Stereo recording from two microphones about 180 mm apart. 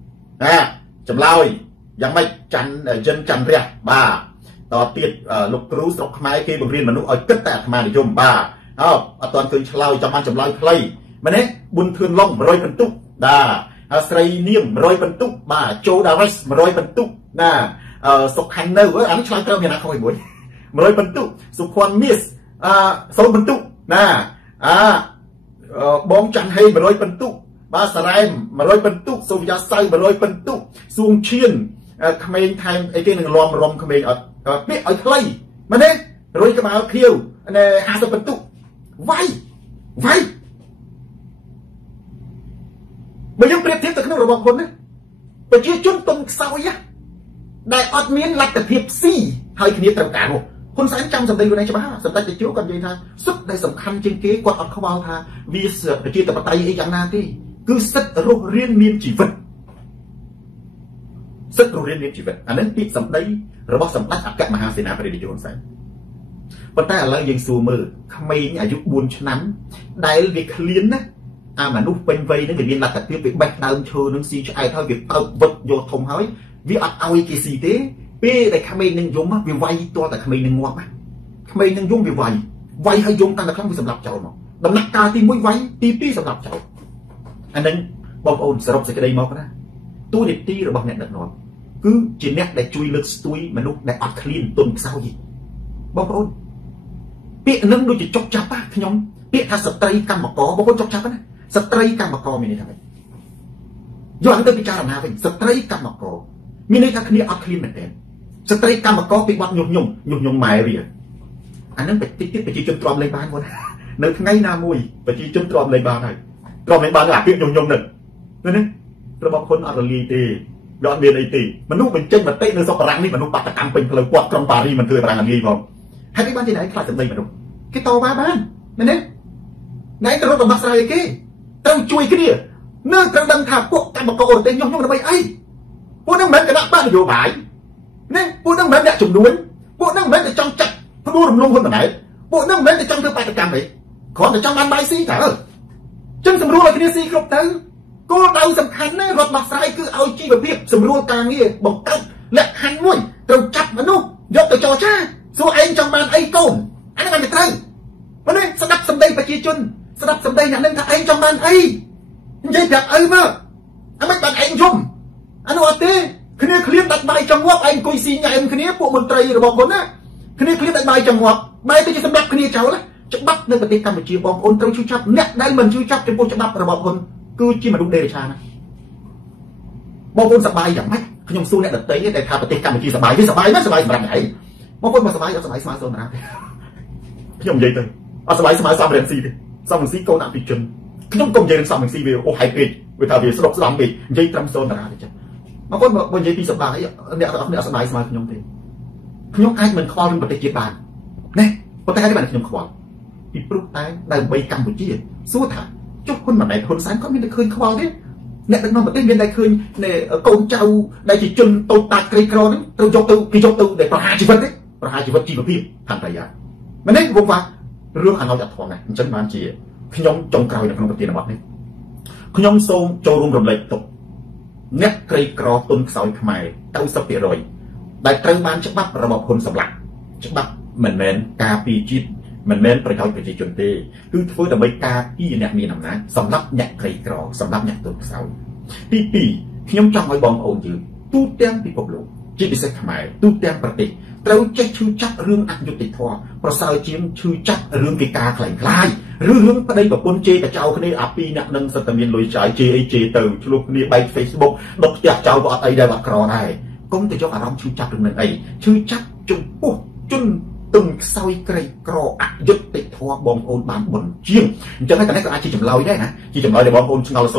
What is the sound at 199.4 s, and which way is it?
Speech, 10° left (ahead or behind).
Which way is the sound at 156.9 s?
10° left (ahead or behind).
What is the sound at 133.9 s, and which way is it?
A woman's voice, 10° left (ahead or behind).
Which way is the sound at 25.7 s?
10° left (ahead or behind).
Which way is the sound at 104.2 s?
10° left (ahead or behind).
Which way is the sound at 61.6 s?
10° left (ahead or behind).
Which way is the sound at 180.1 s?
10° left (ahead or behind).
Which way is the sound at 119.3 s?
10° left (ahead or behind).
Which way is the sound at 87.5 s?
5° left (ahead or behind).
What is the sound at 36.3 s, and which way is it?
A man's voice, 10° left (ahead or behind).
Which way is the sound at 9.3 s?
15° left (ahead or behind).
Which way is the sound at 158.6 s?
5° left (ahead or behind).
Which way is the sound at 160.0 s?
10° left (ahead or behind).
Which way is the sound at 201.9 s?
10° left (ahead or behind).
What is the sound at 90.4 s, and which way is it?
Speech, 10° left (ahead or behind).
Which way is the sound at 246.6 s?
10° left (ahead or behind).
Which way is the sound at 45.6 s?
10° left (ahead or behind).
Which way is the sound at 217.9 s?
10° left (ahead or behind).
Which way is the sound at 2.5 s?
15° left (ahead or behind).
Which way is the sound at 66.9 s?
10° left (ahead or behind).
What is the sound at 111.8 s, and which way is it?
A man's voice, 5° left (ahead or behind).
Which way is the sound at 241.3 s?
10° left (ahead or behind).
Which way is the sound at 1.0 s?
15° left (ahead or behind).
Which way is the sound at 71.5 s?
10° left (ahead or behind).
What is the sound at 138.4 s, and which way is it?
A woman's voice, 10° left (ahead or behind).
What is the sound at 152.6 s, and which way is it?
A woman's voice, 10° left (ahead or behind).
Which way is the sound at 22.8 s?
10° left (ahead or behind).